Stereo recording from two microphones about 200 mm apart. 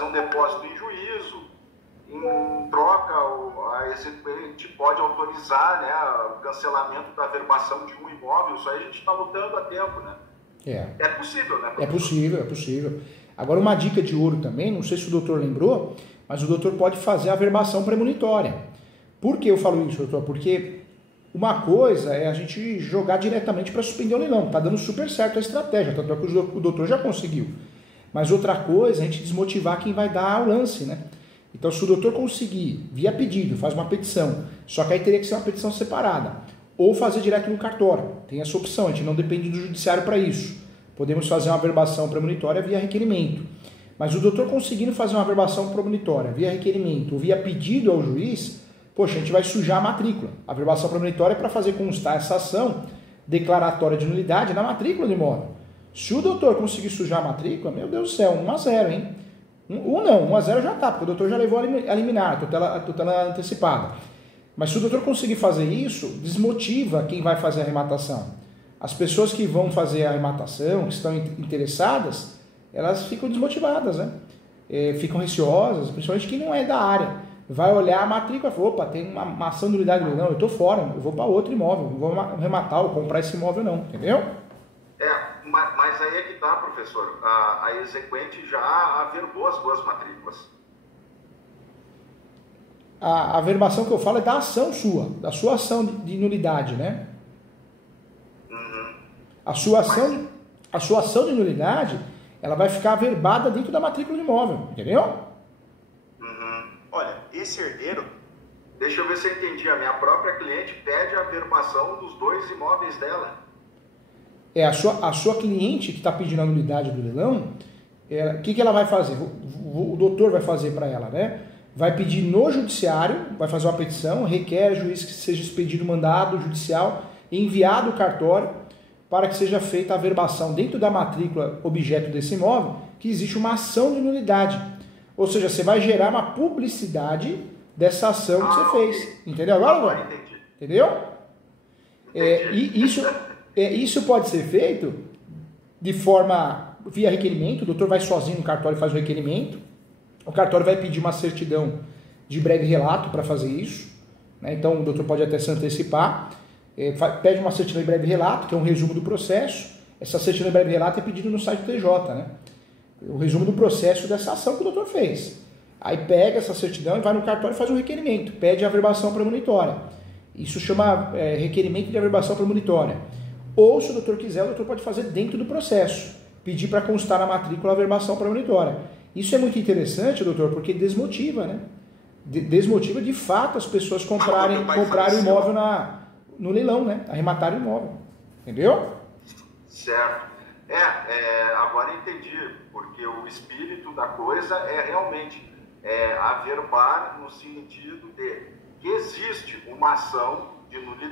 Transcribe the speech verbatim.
um depósito em juízo, em troca, a exequente pode autorizar, né, o cancelamento da averbação de um imóvel. Isso aí a gente está lutando há tempo, né? É. É possível, né? É possível, é possível. Agora, uma dica de ouro também, não sei se o doutor lembrou, mas o doutor pode fazer a averbação premonitória. Por que eu falo isso, doutor? Porque uma coisa é a gente jogar diretamente para suspender o leilão. Está dando super certo a estratégia, tanto é que o doutor já conseguiu. Mas outra coisa é a gente desmotivar quem vai dar o lance, né? Então, se o doutor conseguir, via pedido, faz uma petição, só que aí teria que ser uma petição separada, ou fazer direto no cartório. Tem essa opção, a gente não depende do judiciário para isso. Podemos fazer uma averbação premonitória via requerimento. Mas o doutor conseguindo fazer uma averbação premonitória via requerimento ou via pedido ao juiz, poxa, a gente vai sujar a matrícula. A averbação premonitória é para fazer constar essa ação declaratória de nulidade na matrícula do imóvel. Se o doutor conseguir sujar a matrícula, meu Deus do céu, um a zero, hein? Um não, um a zero já tá, porque o doutor já levou a liminar, a tutela, a tutela antecipada. Mas se o doutor conseguir fazer isso, desmotiva quem vai fazer a arrematação. As pessoas que vão fazer a arrematação, que estão interessadas, elas ficam desmotivadas, né? É, ficam receosas, principalmente quem não é da área. Vai olhar a matrícula e fala, opa, tem uma, uma ação de nulidade, não, eu estou fora, eu vou para outro imóvel, não vou arrematar ou comprar esse imóvel não, entendeu? É, mas, mas aí é que tá, professor, a, a exequente já averbou as duas matrículas. A averbação que eu falo é da ação sua, da sua ação de, de nulidade, né? Uhum. A sua ação, mas... a sua ação de nulidade, ela vai ficar averbada dentro da matrícula do imóvel, entendeu? Uhum. Olha, esse herdeiro, deixa eu ver se eu entendi, a minha própria cliente pede a averbação dos dois imóveis dela. É, a sua, a sua cliente que está pedindo a nulidade do leilão, o que, que ela vai fazer? O, o doutor vai fazer para ela, né? Vai pedir no judiciário, vai fazer uma petição, requer ao juiz que seja expedido mandado judicial, enviado o cartório, para que seja feita a averbação dentro da matrícula objeto desse imóvel, que existe uma ação de nulidade. Ou seja, você vai gerar uma publicidade dessa ação que você fez. Entendeu agora, agora? Entendeu? É, e isso, é, isso pode ser feito de forma via requerimento, o doutor vai sozinho no cartório e faz o requerimento. O cartório vai pedir uma certidão de breve relato para fazer isso, né? Então o doutor pode até se antecipar, é, pede uma certidão de breve relato, que é um resumo do processo. Essa certidão de breve relato é pedida no site do T J, né? O resumo do processo dessa ação que o doutor fez. Aí pega essa certidão e vai no cartório e faz um requerimento, pede a averbação premonitória. Isso chama é, requerimento de averbação premonitória. Ou, se o doutor quiser, o doutor pode fazer dentro do processo, pedir para constar na matrícula a averbação premonitória. Isso é muito interessante, doutor, porque desmotiva, né? Desmotiva de fato as pessoas comprarem, comprarem o imóvel na, no leilão, né? Arrematarem o imóvel. Entendeu? Certo. É, é, agora entendi, porque o espírito da coisa é realmente é, averbar no sentido de que existe uma ação de nulidade.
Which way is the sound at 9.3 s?
15° left (ahead or behind).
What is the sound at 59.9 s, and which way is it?
A man's voice, 5° left (ahead or behind).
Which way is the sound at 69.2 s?
5° left (ahead or behind).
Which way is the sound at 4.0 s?
15° left (ahead or behind).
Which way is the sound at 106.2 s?
20° left (ahead or behind).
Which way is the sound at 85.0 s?
15° left (ahead or behind).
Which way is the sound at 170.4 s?
5° left (ahead or behind).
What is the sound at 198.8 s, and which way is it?
A man's voice, 20° left (ahead or behind).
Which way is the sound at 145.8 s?
5° left (ahead or behind).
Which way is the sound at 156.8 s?
5° left (ahead or behind).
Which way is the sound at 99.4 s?
5° left (ahead or behind).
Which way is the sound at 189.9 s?
25° left (ahead or behind).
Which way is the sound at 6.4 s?
20° left (ahead or behind).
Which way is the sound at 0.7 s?
20° left (ahead or behind).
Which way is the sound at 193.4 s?
20° left (ahead or behind).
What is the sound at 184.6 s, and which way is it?
A man's voice, 15° left (ahead or behind).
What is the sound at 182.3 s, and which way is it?
Speech, 5° left (ahead or behind).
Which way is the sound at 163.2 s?
5° left (ahead or behind).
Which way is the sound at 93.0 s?
5° left (ahead or behind).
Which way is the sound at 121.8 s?
5° left (ahead or behind).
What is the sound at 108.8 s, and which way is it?
A man's voice, 20° left (ahead or behind).